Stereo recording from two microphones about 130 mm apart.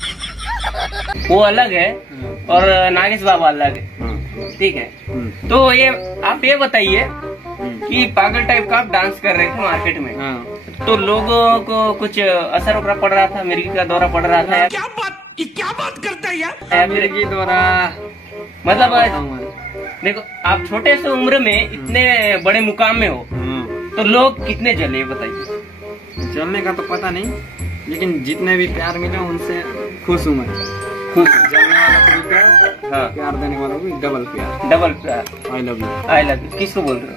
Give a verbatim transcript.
वो अलग है और नागेश बाबा अलग है, ठीक है। तो ये आप ये बताइए कि पागल टाइप का आप डांस कर रहे थे मार्केट में, तो लोगों को कुछ असर वगैरह पड़ रहा था, मिर्गी का दौरा पड़ रहा था? क्या बात क्या बात करता है यार, मिर्गी दौरा मतलब देखो आप छोटे से उम्र में इतने बड़े मुकाम में हो, तो लोग कितने जले बताइए? जलने का तो पता नहीं, लेकिन जितने भी प्यार मिले उनसे खुश हूँ मैं। खुश जलने वाला को भी प्यार, हाँ, प्यार देने वाला को भी डबल प्यार। डबल प्यार। I love you. I love you किसको बोल रहे हो?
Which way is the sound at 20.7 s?
10° left (ahead or behind).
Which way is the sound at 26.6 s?
5° left (ahead or behind).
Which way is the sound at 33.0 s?
20° left (ahead or behind).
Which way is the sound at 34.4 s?
Centre (ahead or behind).